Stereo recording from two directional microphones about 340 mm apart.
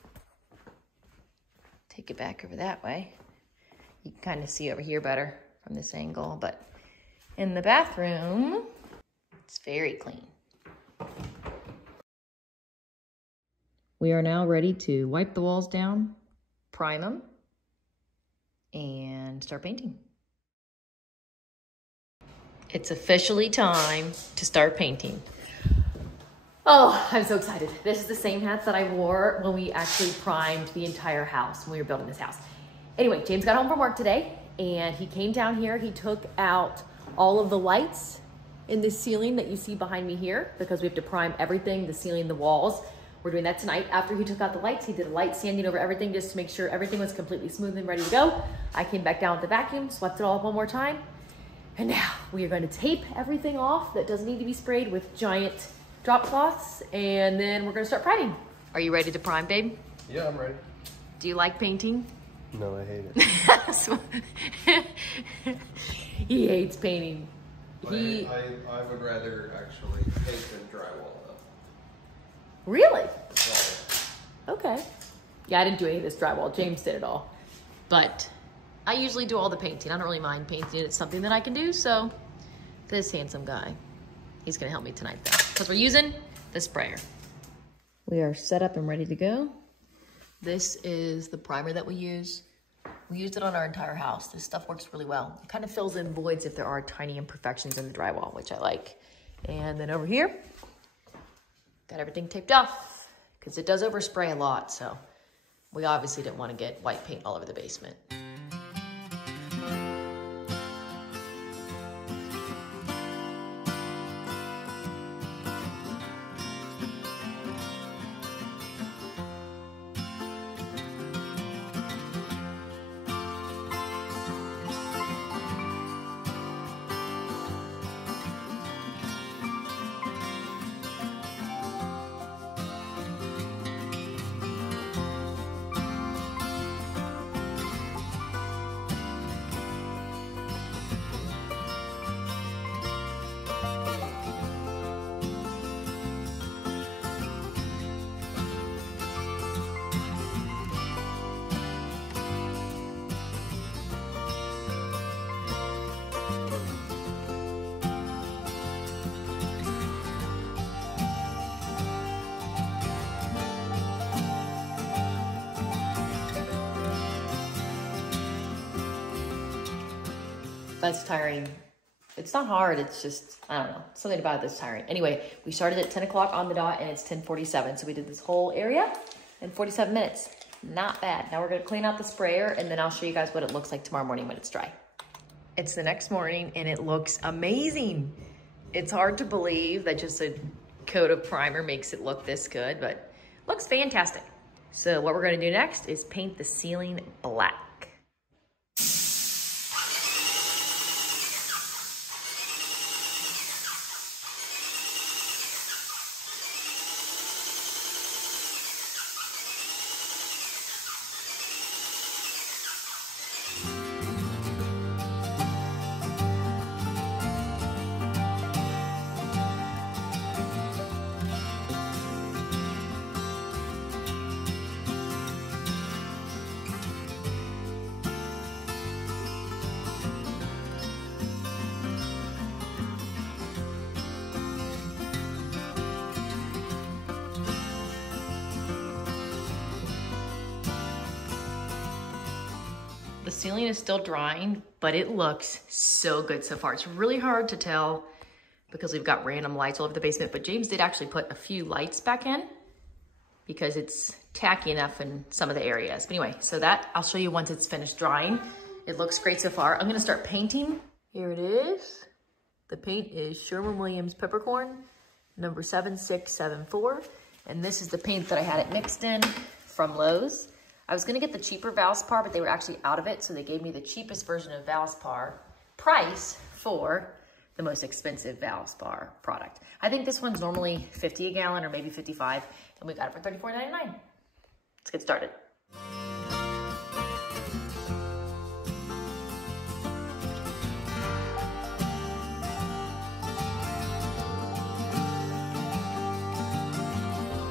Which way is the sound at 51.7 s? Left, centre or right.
Centre.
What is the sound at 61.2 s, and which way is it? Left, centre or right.
A woman's voice, centre.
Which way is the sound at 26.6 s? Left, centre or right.
Centre.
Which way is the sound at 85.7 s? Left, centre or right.
Centre.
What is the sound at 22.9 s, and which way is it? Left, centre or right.
A woman's voice, centre.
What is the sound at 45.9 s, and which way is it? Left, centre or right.
Chuckle, centre.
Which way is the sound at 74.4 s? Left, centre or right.
Centre.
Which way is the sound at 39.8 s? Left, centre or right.
Centre.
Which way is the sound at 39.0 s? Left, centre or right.
Centre.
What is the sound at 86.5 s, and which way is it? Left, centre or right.
A woman's voice, centre.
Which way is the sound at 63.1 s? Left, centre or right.
Centre.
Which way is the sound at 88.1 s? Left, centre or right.
Centre.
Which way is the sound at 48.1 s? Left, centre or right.
Centre.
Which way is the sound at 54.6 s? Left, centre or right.
Centre.